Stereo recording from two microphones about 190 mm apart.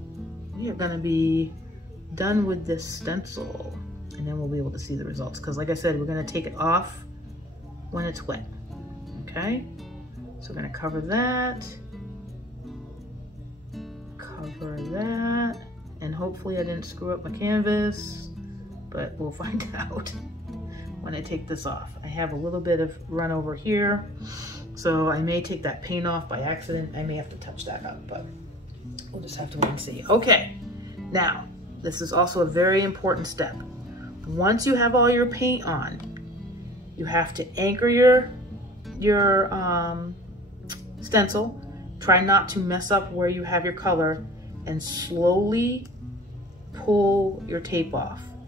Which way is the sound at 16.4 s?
15° right (ahead or behind).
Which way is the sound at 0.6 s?
20° right (ahead or behind).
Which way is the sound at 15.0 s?
15° right (ahead or behind).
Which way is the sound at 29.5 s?
30° right (ahead or behind).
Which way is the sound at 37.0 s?
20° right (ahead or behind).